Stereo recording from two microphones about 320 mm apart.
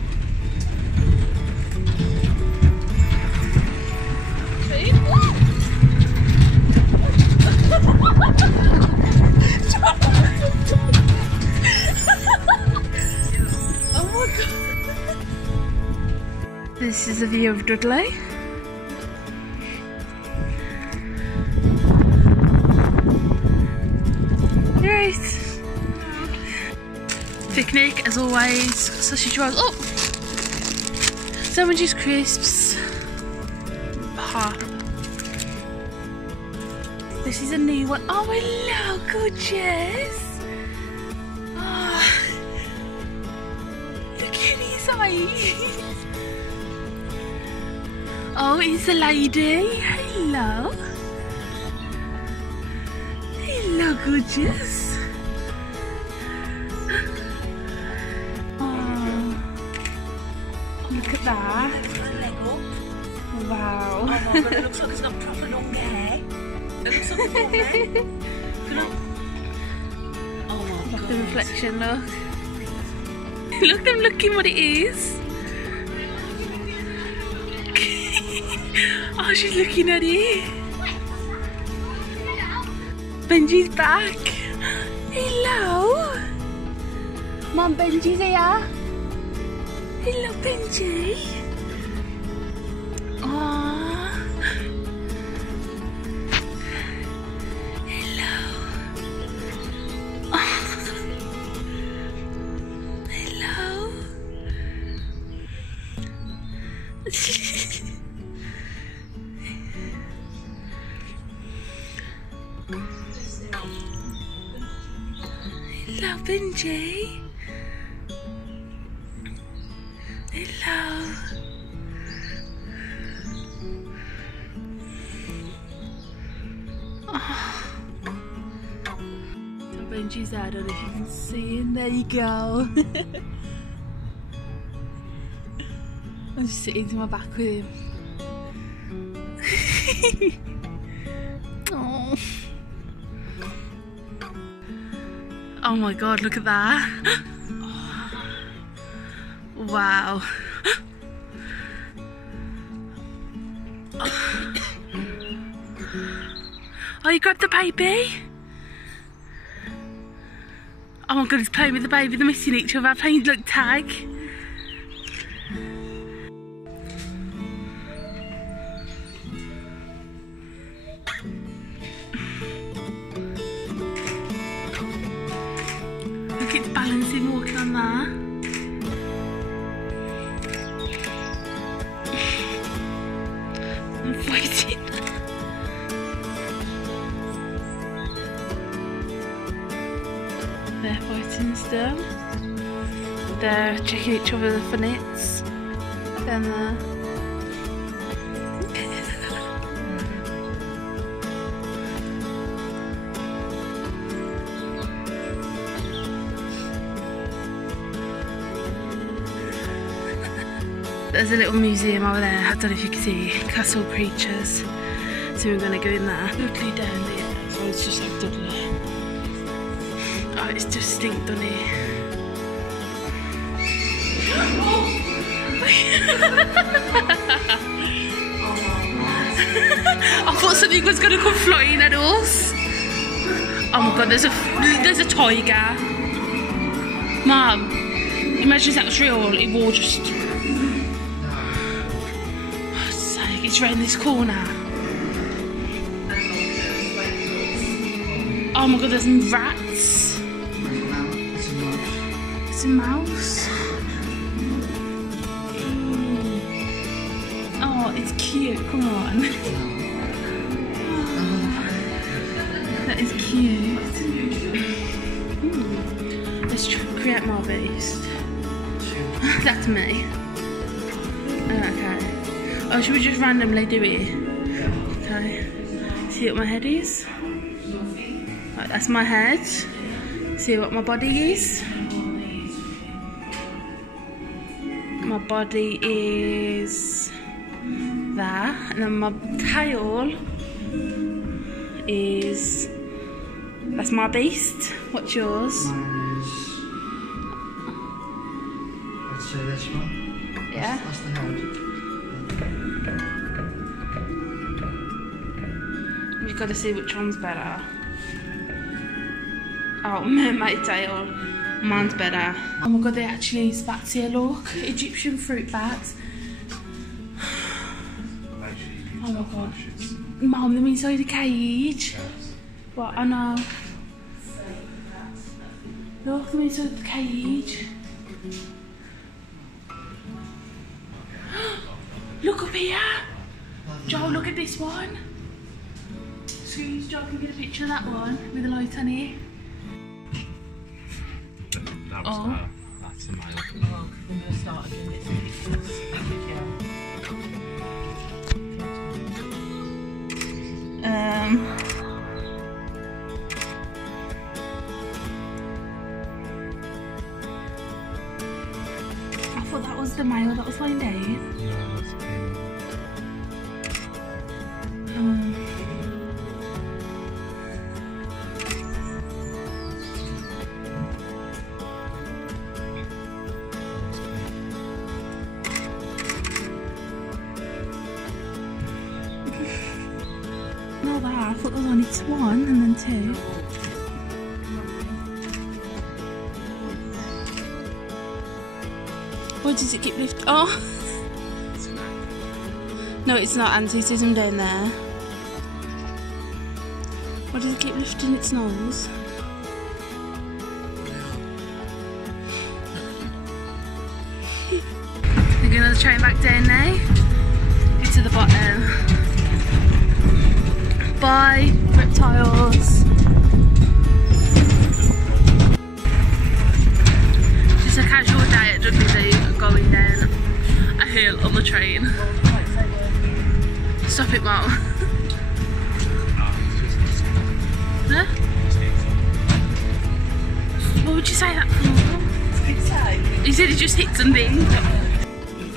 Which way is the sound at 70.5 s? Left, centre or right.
Centre.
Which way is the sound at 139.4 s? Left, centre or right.
Left.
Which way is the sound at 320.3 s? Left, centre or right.
Centre.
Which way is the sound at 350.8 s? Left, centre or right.
Centre.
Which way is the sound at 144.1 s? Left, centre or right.
Centre.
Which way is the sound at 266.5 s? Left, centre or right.
Centre.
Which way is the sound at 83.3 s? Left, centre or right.
Centre.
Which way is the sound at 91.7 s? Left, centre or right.
Centre.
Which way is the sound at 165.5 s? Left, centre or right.
Centre.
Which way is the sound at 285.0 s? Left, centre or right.
Centre.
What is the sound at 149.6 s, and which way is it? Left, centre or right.
A woman's voice, centre.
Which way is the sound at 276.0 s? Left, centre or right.
Centre.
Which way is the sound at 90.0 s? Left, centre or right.
Centre.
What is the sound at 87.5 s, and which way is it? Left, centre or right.
Speech, centre.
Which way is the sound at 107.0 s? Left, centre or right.
Centre.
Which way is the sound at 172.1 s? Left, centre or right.
Centre.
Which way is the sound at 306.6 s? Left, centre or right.
Centre.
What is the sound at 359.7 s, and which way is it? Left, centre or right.
Speech, centre.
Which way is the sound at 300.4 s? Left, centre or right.
Centre.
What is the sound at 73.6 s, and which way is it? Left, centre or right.
A woman's voice, centre.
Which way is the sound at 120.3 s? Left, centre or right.
Centre.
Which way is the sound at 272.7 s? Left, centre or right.
Centre.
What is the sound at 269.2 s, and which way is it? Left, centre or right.
Speech, centre.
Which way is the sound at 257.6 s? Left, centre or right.
Centre.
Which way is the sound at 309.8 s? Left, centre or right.
Centre.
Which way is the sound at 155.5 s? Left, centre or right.
Centre.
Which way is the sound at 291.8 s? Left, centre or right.
Centre.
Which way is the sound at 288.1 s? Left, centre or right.
Centre.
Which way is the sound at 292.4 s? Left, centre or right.
Centre.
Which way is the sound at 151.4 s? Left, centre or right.
Centre.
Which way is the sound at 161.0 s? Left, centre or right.
Centre.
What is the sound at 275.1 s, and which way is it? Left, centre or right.
Music, centre.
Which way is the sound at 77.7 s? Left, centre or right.
Centre.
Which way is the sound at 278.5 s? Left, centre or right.
Centre.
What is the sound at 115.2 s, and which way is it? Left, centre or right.
Music, centre.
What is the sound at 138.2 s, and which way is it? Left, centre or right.
Music, centre.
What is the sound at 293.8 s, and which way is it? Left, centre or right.
A woman's voice, centre.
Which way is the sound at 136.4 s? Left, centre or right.
Centre.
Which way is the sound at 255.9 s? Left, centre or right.
Centre.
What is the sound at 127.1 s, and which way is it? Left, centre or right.
Music, centre.